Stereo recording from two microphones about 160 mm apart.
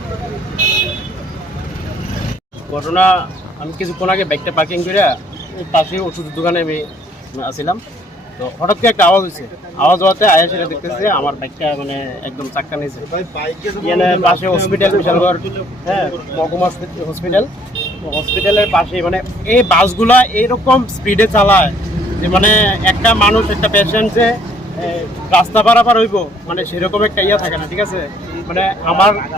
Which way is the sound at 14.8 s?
10° left (ahead or behind).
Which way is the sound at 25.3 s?
5° left (ahead or behind).